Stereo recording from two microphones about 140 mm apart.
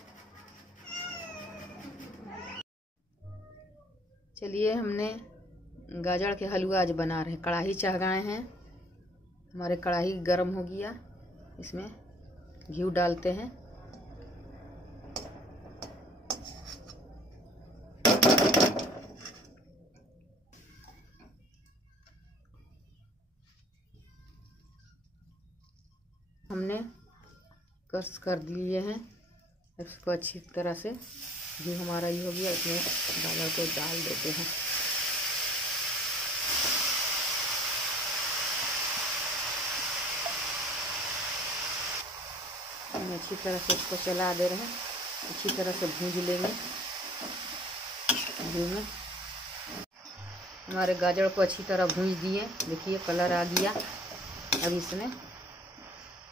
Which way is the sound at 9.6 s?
20° left (ahead or behind).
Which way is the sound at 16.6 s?
Centre (ahead or behind).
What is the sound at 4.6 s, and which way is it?
A woman's voice, 15° left (ahead or behind).